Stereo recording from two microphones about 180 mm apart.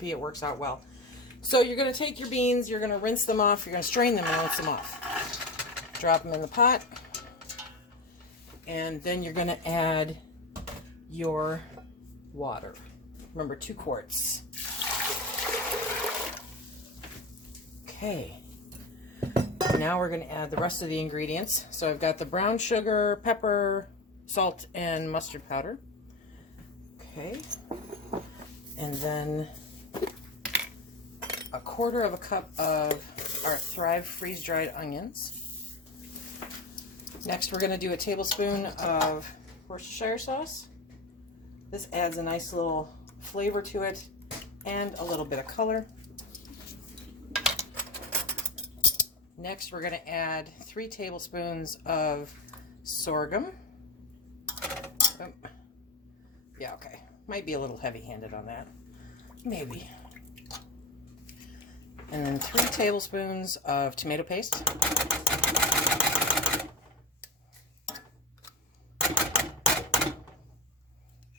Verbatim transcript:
it works out well. So you're going to take your beans, you're going to rinse them off, you're going to strain them and rinse them off. Drop them in the pot. And then you're going to add your water. Remember, two quarts. Okay. Now we're going to add the rest of the ingredients. So I've got the brown sugar, pepper, salt, and mustard powder. Okay. And then a quarter of a cup of our Thrive freeze-dried onions. Next, we're going to do a tablespoon of Worcestershire sauce. This adds a nice little flavor to it and a little bit of color. Next, we're going to add three tablespoons of sorghum. Oh. Yeah, okay. Might be a little heavy-handed on that. Maybe. And then three tablespoons of tomato paste.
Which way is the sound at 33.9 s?
50° left (ahead or behind).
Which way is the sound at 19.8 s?
15° left (ahead or behind).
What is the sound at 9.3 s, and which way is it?
A woman's voice, 40° left (ahead or behind).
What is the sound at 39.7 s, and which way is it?
Cutlery, 40° left (ahead or behind).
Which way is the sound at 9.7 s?
30° left (ahead or behind).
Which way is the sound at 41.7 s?
45° left (ahead or behind).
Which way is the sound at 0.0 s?
20° left (ahead or behind).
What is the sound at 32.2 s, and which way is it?
Speech, 50° left (ahead or behind).